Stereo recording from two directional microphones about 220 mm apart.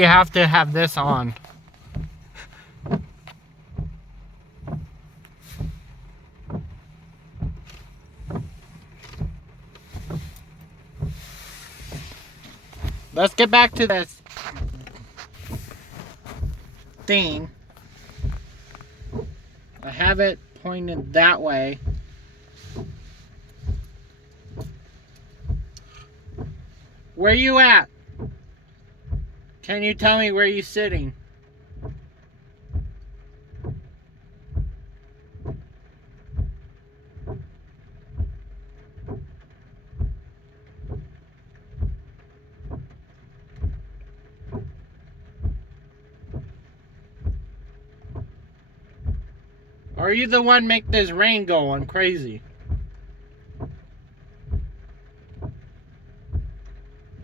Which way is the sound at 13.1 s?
Centre (ahead or behind).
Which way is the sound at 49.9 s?
40° right (ahead or behind).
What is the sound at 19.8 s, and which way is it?
Speech, 40° right (ahead or behind).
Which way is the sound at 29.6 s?
40° right (ahead or behind).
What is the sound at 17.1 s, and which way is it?
Speech, 45° right (ahead or behind).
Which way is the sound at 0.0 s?
Centre (ahead or behind).